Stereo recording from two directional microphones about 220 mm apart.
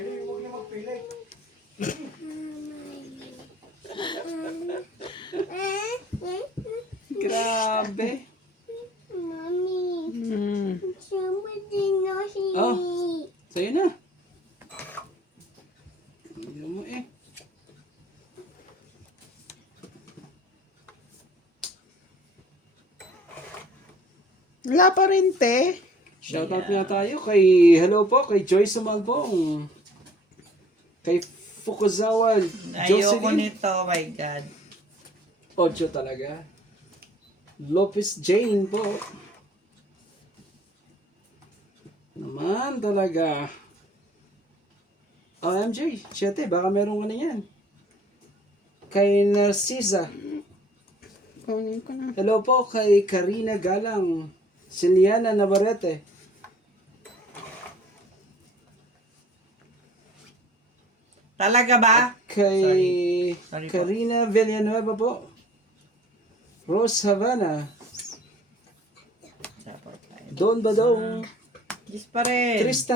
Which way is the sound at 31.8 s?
35° left (ahead or behind).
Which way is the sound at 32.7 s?
30° right (ahead or behind).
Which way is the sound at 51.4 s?
40° left (ahead or behind).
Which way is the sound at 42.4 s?
35° left (ahead or behind).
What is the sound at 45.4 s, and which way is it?
Speech, 30° left (ahead or behind).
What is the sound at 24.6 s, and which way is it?
Speech, 35° left (ahead or behind).